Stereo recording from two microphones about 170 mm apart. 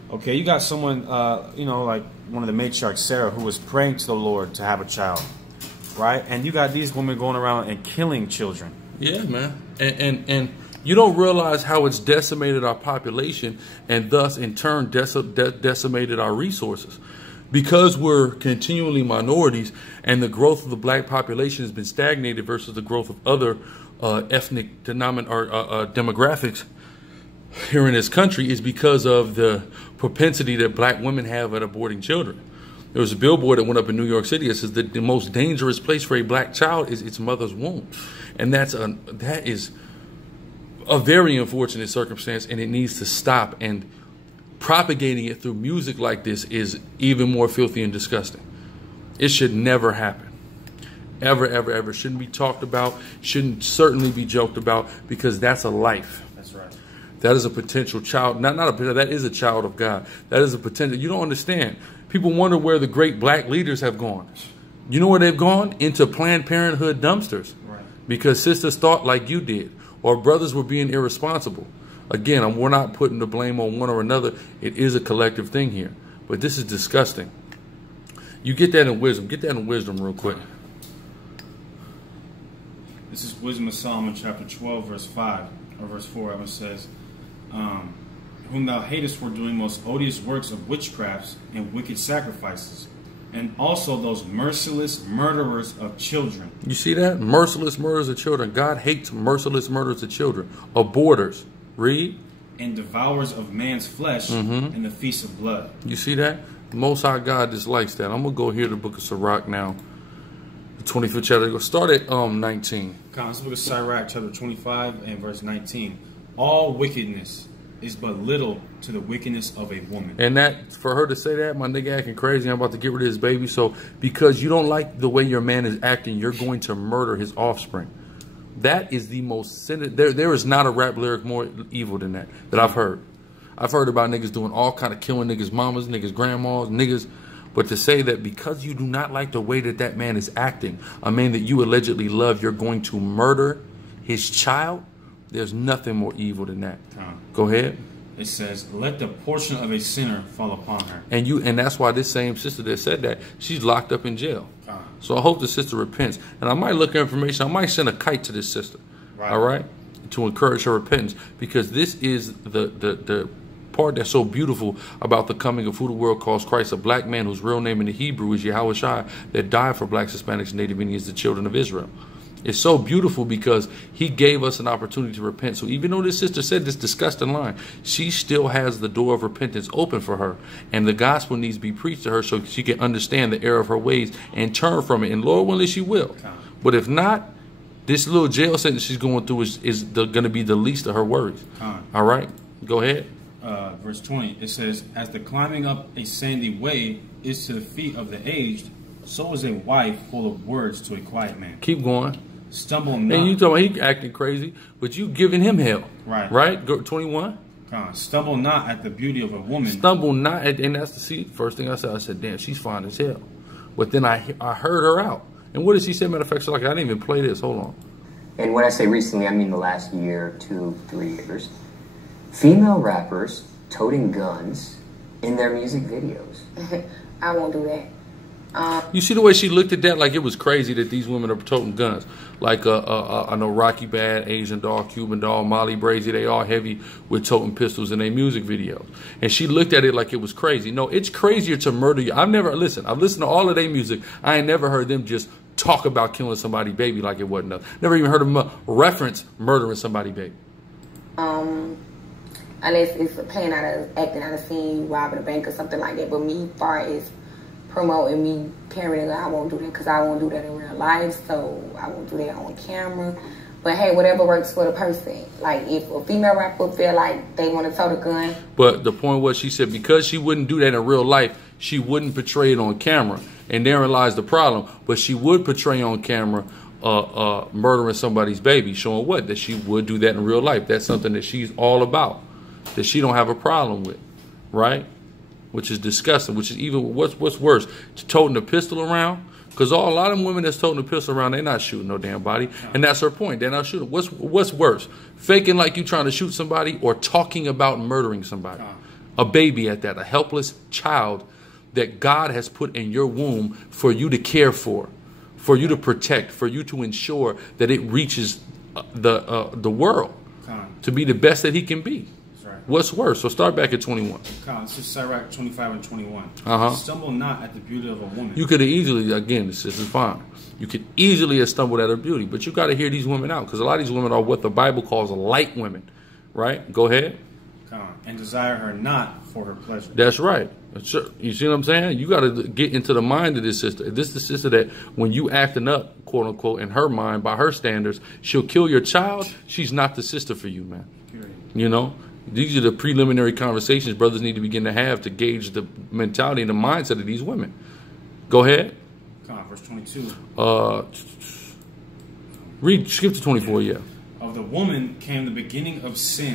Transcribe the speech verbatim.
Okay, you got someone, uh, you know, like one of the matriarchs, Sarah, who was praying to the Lord to have a child, right? And you got these women going around and killing children. Yeah, man. And, and, and you don't realize how it's decimated our population and thus, in turn, dec de decimated our resources. Because we're continually minorities and the growth of the black population has been stagnated versus the growth of other uh, ethnic denomin or, uh, uh, demographics here in this country, is because of the propensity that black women have at aborting children. There was a billboard that went up in New York City that says that the most dangerous place for a black child is its mother's womb. And that's a, that is a very unfortunate circumstance, and it needs to stop. And propagating it through music like this is even more filthy and disgusting. It should never happen. Ever, ever, ever. Shouldn't be talked about. Shouldn't certainly be joked about, because that's a life. That's right. That is a potential child. Not, not a, that is a child of God. That is a potential. You don't understand. People wonder where the great black leaders have gone. You know where they've gone? Into Planned Parenthood dumpsters. Right. Because sisters thought like you did, or brothers were being irresponsible. Again, we're not putting the blame on one or another. It is a collective thing here. But this is disgusting. You get that in wisdom. Get that in wisdom real quick. This is Wisdom of Solomon chapter twelve, verse five, or verse four. It says, um, whom thou hatest were doing most odious works of witchcrafts and wicked sacrifices, and also those merciless murderers of children. You see that? Merciless murders of children. God hates merciless murders of children. Aborters. Read. And devourers of man's flesh, mm-hmm. and the feast of blood. You see that? The Most High God dislikes that. I'm going to go here to the book of Sirach now. The twenty-fifth chapter. Go start at um, nineteen. It's the book of Sirach, chapter twenty-five and verse nineteen. All wickedness is but little to the wickedness of a woman. And that, for her to say that, my nigga acting crazy, I'm about to get rid of his baby. So because you don't like the way your man is acting, you're going to murder his offspring. That is the most sin. There, there is not a rap lyric more evil than that that I've heard. I've heard about niggas doing all kind of killing niggas' mamas, niggas' grandmas, niggas. But to say that because you do not like the way that that man is acting, a man that you allegedly love, you're going to murder his child, there's nothing more evil than that. Huh. Go ahead. It says, let the portion of a sinner fall upon her. And you, and that's why this same sister that said that, she's locked up in jail. Uh, so I hope the sister repents. And I might look at information. I might send a kite to this sister. Right. All right? To encourage her repentance. Because this is the, the, the part that's so beautiful about the coming of who the world calls Christ, a black man whose real name in the Hebrew is Yahushua, that died for blacks, Hispanics, and Native Indians, the children of Israel. It's so beautiful because he gave us an opportunity to repent. So even though this sister said this disgusting line, she still has the door of repentance open for her. And the gospel needs to be preached to her so she can understand the error of her ways and turn from it. And Lord willing, she will. But if not, This little jail sentence she's going through is, is going to be the least of her worries. Uh, All right? Go ahead. Uh, verse twenty, it says, as the climbing up a sandy way is to the feet of the aged, so is a wife full of words to a quiet man. Keep going. Stumble not. And you talking about he acting crazy, but you giving him hell. Right. Right? Go twenty-one. Uh, stumble not at the beauty of a woman. Stumble not at, and that's the see, first thing I said. I said, damn, she's fine as hell. But then I I heard her out. And what did she say? Matter of fact, she's like, I didn't even play this. Hold on. And when I say recently, I mean the last year, two, three years. Female rappers toting guns in their music videos. I won't do that. Um, you see the way she looked at that? Like it was crazy that these women are toting guns. Like uh, uh, uh, I know Rocky Bad, Asian Doll, Cuban Doll, Molly Brazy, they all heavy with toting pistols in their music videos. And she looked at it like it was crazy. No, it's crazier to murder you. I've never, listen, I've listened to all of their music. I ain't never heard them just talk about killing somebody's baby like it wasn't nothing. Never even heard them reference murdering somebody's baby. Um... Unless it's playing out of, acting out of scene, robbing a bank or something like that. But me, far as promoting me, parenting, I won't do that because I won't do that in real life. So I won't do that on camera. But hey, whatever works for the person. Like if a female rapper feel like they want to tote a gun. But the point was, she said because she wouldn't do that in real life, she wouldn't portray it on camera. And therein lies the problem. But she would portray on camera Uh, uh, murdering somebody's baby, showing what? That she would do that in real life. That's something that she's all about. That she don't have a problem with, right? Which is disgusting. Which is even what's what's worse, toting a pistol around. Because all a lot of women that's toting a pistol around, they're not shooting no damn body, and that's her point. They're not shooting. What's what's worse, faking like you trying to shoot somebody, or talking about murdering somebody, a baby at that, a helpless child that God has put in your womb for you to care for, for you to protect, for you to ensure that it reaches the uh, the world to be the best that he can be. What's worse? So start back at twenty-one. This is Sirach twenty-five and twenty-one. Uh-huh. Stumble not at the beauty of a woman. You could have easily, again, this, this is fine. You could easily have stumbled at her beauty, but you got to hear these women out because a lot of these women are what the Bible calls light women, right? Go ahead. And desire her not for her pleasure. That's right. You see what I'm saying? You got to get into the mind of this sister. This is the sister that when you acting up, quote unquote, in her mind, by her standards, she'll kill your child. She's not the sister for you, man. Period. You know? These are the preliminary conversations brothers need to begin to have to gauge the mentality and the mindset of these women. Go ahead. Come on, verse twenty-two. Uh, read, skip to twenty-four, yeah. Of the woman came the beginning of sin.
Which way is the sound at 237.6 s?
10° left (ahead or behind).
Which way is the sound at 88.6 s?
70° right (ahead or behind).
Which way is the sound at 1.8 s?
15° right (ahead or behind).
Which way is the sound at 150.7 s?
15° left (ahead or behind).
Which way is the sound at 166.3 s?
5° left (ahead or behind).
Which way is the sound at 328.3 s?
60° right (ahead or behind).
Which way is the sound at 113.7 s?
65° right (ahead or behind).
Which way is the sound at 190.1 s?
5° left (ahead or behind).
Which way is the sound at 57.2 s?
20° left (ahead or behind).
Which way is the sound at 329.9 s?
10° left (ahead or behind).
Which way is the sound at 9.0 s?
70° left (ahead or behind).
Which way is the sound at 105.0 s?
70° right (ahead or behind).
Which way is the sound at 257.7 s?
15° right (ahead or behind).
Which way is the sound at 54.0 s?
20° left (ahead or behind).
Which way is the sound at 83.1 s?
65° right (ahead or behind).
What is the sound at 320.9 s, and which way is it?
Speech, 15° left (ahead or behind).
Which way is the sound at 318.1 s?
15° left (ahead or behind).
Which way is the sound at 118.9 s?
65° right (ahead or behind).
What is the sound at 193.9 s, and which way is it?
Speech, 65° right (ahead or behind).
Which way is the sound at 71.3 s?
15° left (ahead or behind).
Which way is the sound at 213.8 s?
15° left (ahead or behind).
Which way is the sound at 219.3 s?
Centre (ahead or behind).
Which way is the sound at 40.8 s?
15° left (ahead or behind).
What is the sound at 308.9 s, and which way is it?
Speech, 5° left (ahead or behind).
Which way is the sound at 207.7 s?
70° right (ahead or behind).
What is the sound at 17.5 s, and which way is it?
Speech, 25° left (ahead or behind).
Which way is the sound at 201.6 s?
10° left (ahead or behind).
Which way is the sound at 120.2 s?
15° left (ahead or behind).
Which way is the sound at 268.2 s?
10° left (ahead or behind).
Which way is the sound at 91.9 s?
65° right (ahead or behind).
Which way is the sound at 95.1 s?
70° right (ahead or behind).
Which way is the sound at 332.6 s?
5° left (ahead or behind).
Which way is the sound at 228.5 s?
10° left (ahead or behind).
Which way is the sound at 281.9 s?
10° left (ahead or behind).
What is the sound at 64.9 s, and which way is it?
A man's voice, 15° left (ahead or behind).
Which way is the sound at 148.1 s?
65° right (ahead or behind).